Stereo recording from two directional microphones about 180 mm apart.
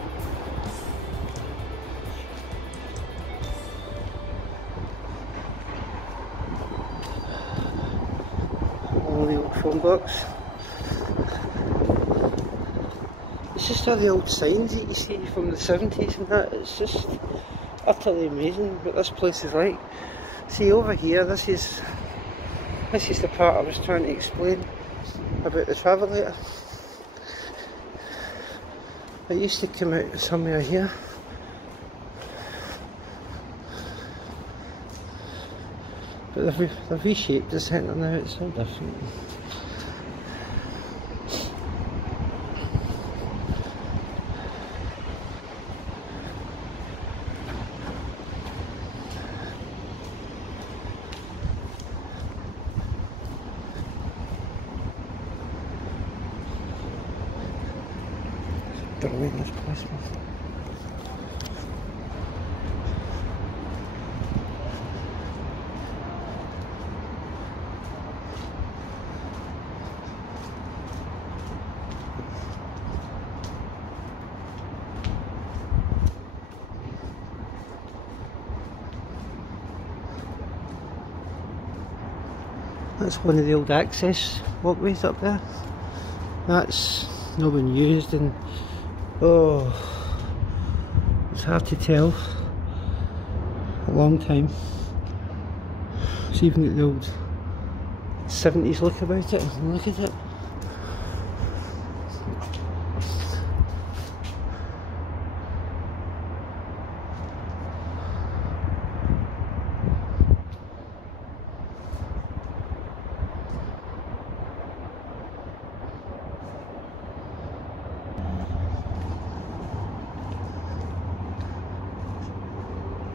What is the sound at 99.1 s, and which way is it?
Speech, 25° left (ahead or behind).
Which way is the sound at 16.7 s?
35° right (ahead or behind).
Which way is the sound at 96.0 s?
40° left (ahead or behind).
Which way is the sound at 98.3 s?
Centre (ahead or behind).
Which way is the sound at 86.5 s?
25° left (ahead or behind).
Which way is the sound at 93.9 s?
60° left (ahead or behind).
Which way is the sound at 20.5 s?
15° right (ahead or behind).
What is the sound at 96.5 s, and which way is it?
Speech, 20° left (ahead or behind).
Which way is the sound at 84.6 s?
15° left (ahead or behind).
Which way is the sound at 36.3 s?
25° right (ahead or behind).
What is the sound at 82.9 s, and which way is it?
Speech, 15° left (ahead or behind).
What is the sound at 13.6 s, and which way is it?
Speech, 35° right (ahead or behind).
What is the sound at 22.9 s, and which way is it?
Speech, 5° right (ahead or behind).